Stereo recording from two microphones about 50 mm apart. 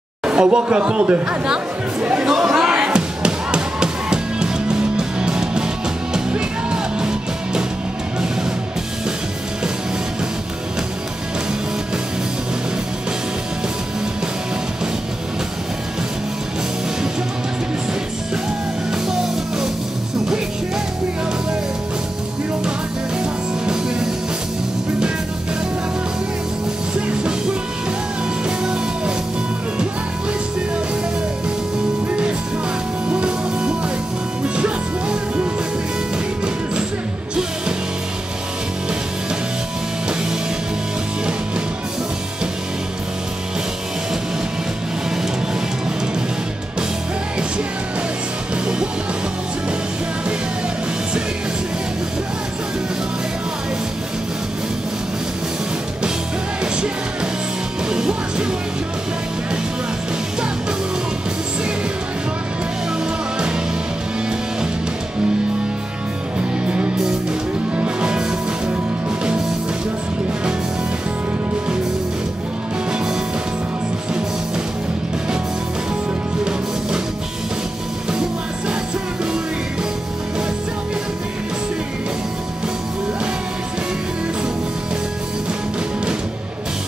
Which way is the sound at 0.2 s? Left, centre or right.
Centre.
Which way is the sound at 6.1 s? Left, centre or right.
Centre.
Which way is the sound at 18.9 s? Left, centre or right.
Centre.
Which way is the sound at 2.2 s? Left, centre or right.
Centre.